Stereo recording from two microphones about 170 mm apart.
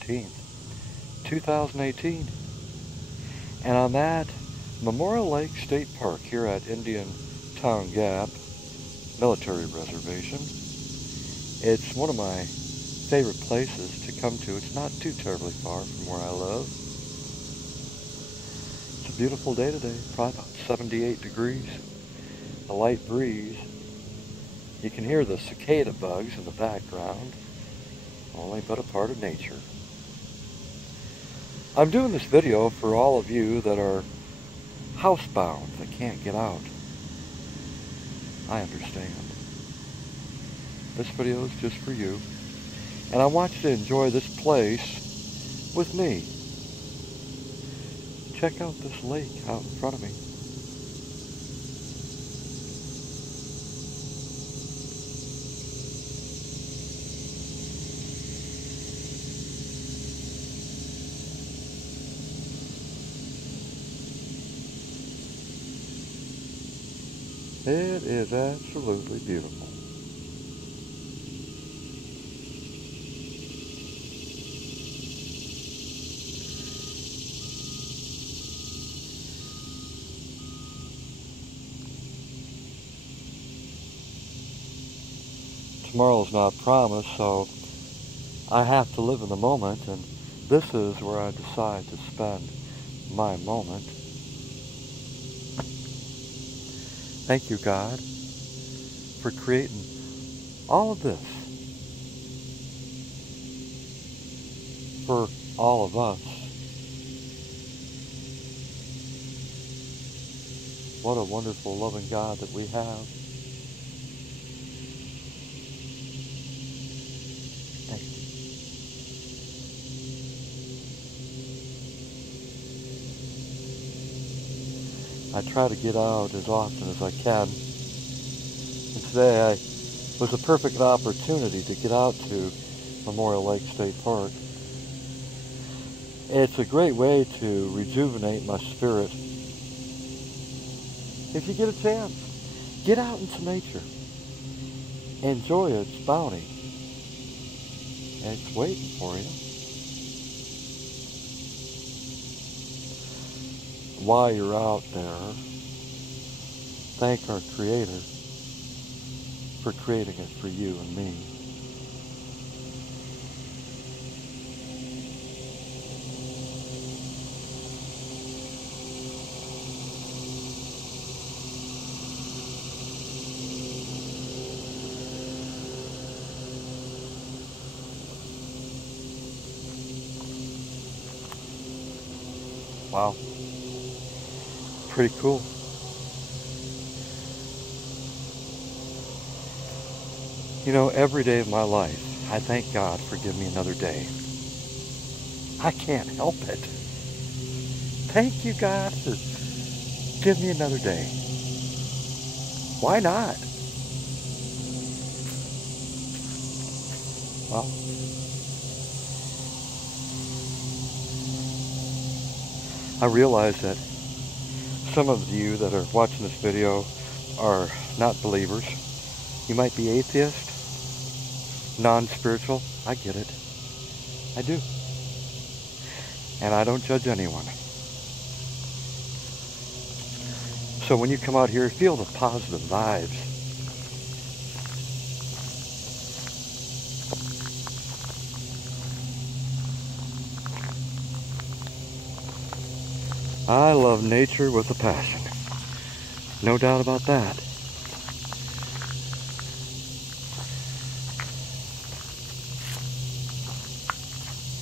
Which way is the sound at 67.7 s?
55° right (ahead or behind).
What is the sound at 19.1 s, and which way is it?
Speech, 10° left (ahead or behind).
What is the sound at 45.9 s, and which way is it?
Speech, centre (ahead or behind).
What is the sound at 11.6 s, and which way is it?
Speech, 5° left (ahead or behind).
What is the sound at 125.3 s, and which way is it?
Speech, 25° right (ahead or behind).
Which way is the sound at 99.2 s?
10° right (ahead or behind).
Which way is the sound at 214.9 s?
Centre (ahead or behind).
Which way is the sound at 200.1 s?
10° right (ahead or behind).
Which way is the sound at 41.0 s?
Centre (ahead or behind).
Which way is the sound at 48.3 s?
10° left (ahead or behind).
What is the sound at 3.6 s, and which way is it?
Speech, 5° left (ahead or behind).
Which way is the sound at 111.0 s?
25° right (ahead or behind).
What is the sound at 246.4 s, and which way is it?
Speech, 15° right (ahead or behind).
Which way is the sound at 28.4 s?
Centre (ahead or behind).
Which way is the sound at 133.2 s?
25° right (ahead or behind).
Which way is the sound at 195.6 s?
5° right (ahead or behind).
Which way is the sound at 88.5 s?
30° right (ahead or behind).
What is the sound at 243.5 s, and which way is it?
Speech, 30° right (ahead or behind).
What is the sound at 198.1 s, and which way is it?
Speech, centre (ahead or behind).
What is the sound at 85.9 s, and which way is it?
Speech, 45° right (ahead or behind).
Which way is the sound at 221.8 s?
10° right (ahead or behind).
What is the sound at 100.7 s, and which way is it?
Speech, 15° right (ahead or behind).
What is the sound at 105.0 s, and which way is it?
Speech, 20° right (ahead or behind).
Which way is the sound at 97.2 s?
10° right (ahead or behind).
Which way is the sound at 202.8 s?
5° right (ahead or behind).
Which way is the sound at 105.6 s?
30° right (ahead or behind).